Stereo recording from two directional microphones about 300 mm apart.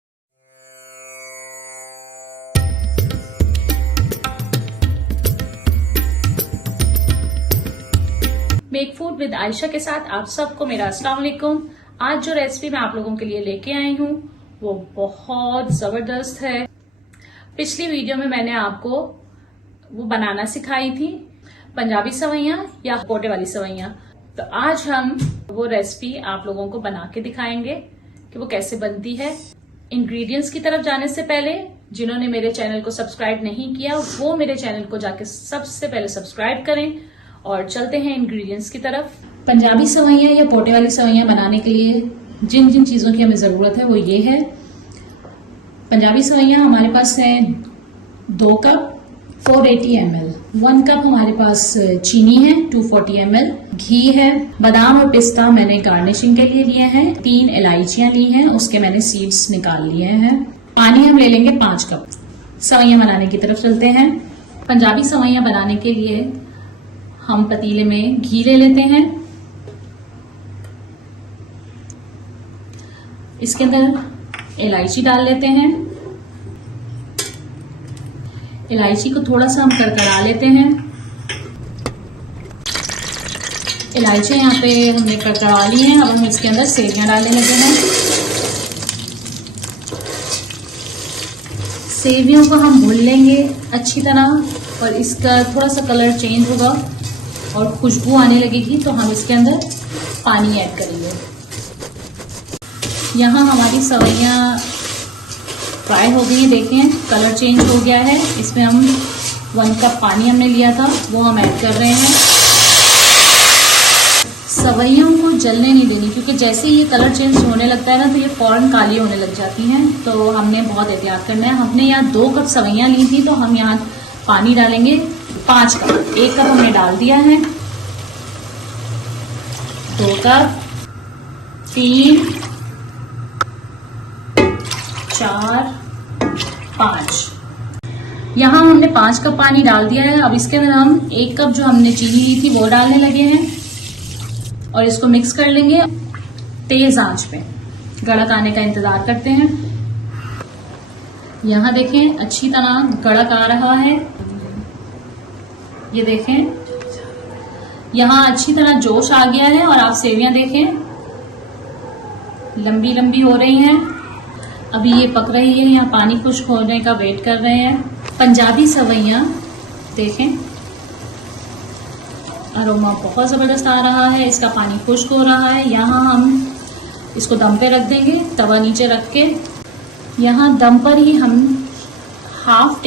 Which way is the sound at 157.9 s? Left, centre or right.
Centre.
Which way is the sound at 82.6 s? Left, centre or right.
Centre.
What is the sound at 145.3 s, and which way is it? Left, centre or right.
A woman's voice, centre.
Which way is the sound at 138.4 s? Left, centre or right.
Centre.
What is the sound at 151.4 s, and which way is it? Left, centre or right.
A woman's voice, centre.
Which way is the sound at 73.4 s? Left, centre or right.
Centre.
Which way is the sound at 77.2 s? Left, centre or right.
Centre.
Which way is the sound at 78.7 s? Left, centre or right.
Centre.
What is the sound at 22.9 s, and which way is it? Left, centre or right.
A woman's voice, centre.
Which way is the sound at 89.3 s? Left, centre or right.
Centre.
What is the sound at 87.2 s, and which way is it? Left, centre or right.
Toilet flush, centre.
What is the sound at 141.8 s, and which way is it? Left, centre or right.
A woman's voice, centre.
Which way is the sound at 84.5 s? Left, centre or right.
Centre.